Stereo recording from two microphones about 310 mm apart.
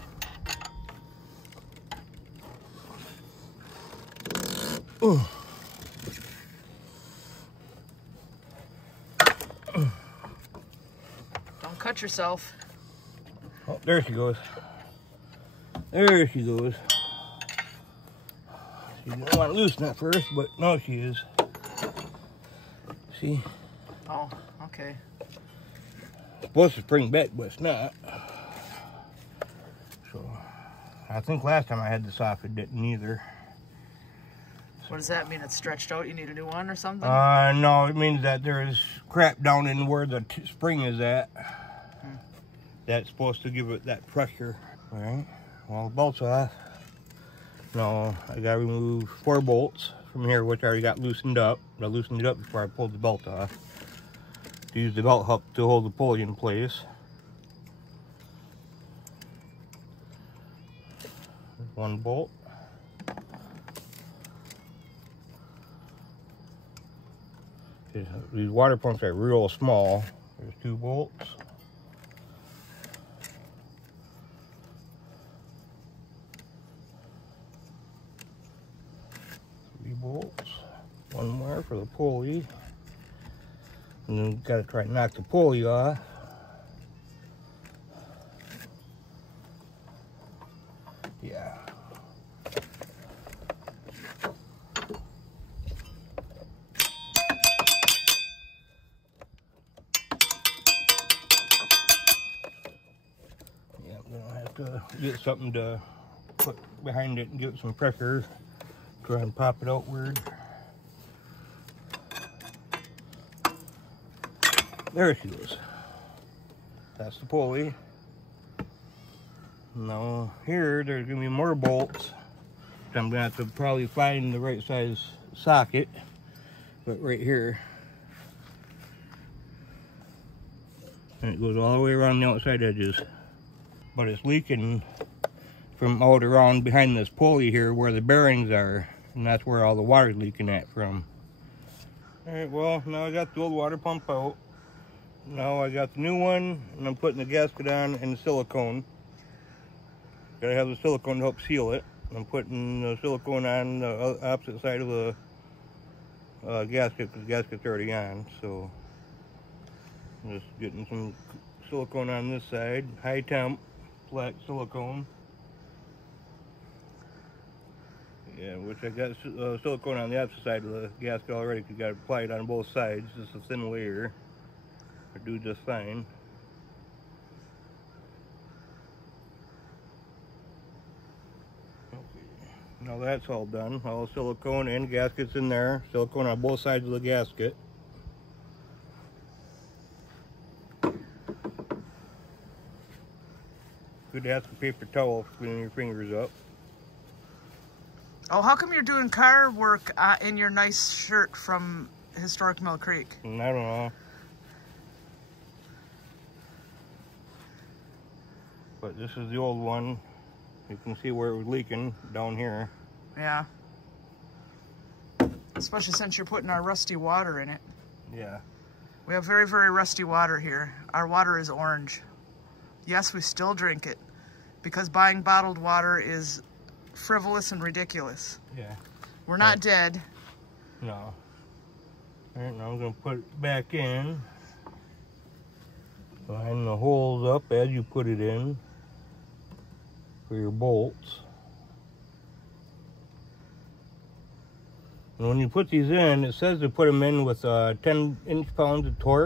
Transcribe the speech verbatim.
Oh. Don't cut yourself. Oh, there she goes. There she goes. She didn't want to loosen that first, but now she is. See? Oh, okay. It's supposed to spring back, but it's not. So, I think last time I had this off, it didn't either. What does that mean? It's stretched out? You need a new one or something? Uh, no, it means that there is crap down in where the t spring is at. Hmm. That's supposed to give it that pressure. All right. Well, the bolts off. Now, I gotta remove four bolts from here, which I already got loosened up. I loosened it up before I pulled the belt off. To use the belt hook to hold the pulley in place. One bolt. These water pumps are real small. There's two bolts. Three bolts. One more for the pulley. And then we've got to try to knock the pulley off. Yeah. To get something to put behind it and give it some pressure. Try and pop it outward. There she goes. That's the pulley. Now here there's gonna be more bolts. I'm gonna have to probably find the right size socket. But right here. And it goes all the way around the outside edges. But it's leaking from out around behind this pulley here where the bearings are, and that's where all the water's leaking at from. All right, well, now I got the old water pump out. Now I got the new one, and I'm putting the gasket on and the silicone. Gotta have the silicone to help seal it. I'm putting the silicone on the opposite side of the uh, gasket, because the gasket's already on, so I'm just getting some silicone on this side, high temp. Black silicone. Yeah, which I got uh, silicone on the opposite side of the gasket already, because I got it applied on both sides. Just a thin layer. I do just fine. Okay. Now that's all done. All the silicone and gaskets in there. Silicone on both sides of the gasket. Good to have some paper towel for cleaning your fingers up. Oh, how come you're doing car work uh, in your nice shirt from Historic Mill Creek? I don't know. But this is the old one. You can see where it was leaking down here. Yeah. Especially since you're putting our rusty water in it. Yeah. We have very, very rusty water here. Our water is orange. Yes, we still drink it because buying bottled water is frivolous and ridiculous. Yeah. We're not yeah. dead. No. All right, now I'm going to put it back in. Line the holes up as you put it in for your bolts. And when you put these in, it says to put them in with uh, ten inch pounds of torque.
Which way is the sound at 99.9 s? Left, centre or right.
Centre.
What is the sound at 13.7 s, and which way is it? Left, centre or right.
Speech, centre.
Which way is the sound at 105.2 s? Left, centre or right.
Centre.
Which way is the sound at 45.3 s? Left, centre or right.
Centre.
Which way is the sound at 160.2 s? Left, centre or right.
Centre.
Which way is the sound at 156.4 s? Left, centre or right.
Centre.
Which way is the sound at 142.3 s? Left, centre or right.
Centre.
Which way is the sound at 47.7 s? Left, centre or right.
Centre.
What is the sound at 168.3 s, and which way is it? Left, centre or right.
Speech, centre.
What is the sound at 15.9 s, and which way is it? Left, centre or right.
Speech, centre.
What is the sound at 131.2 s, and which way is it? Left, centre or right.
Speech, left.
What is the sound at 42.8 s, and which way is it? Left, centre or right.
Speech, left.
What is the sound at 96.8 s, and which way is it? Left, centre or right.
Doorbell, centre.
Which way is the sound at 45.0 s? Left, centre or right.
Centre.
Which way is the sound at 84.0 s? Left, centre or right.
Centre.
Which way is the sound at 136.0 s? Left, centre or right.
Left.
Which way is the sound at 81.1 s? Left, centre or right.
Centre.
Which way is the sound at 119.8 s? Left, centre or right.
Centre.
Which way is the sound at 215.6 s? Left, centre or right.
Centre.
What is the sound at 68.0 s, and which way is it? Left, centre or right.
Speech, centre.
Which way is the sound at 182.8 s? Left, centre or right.
Centre.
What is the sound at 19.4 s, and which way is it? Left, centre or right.
Speech, centre.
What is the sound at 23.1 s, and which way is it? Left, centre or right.
Speech, centre.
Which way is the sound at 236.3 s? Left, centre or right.
Centre.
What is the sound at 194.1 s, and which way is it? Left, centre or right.
Speech, centre.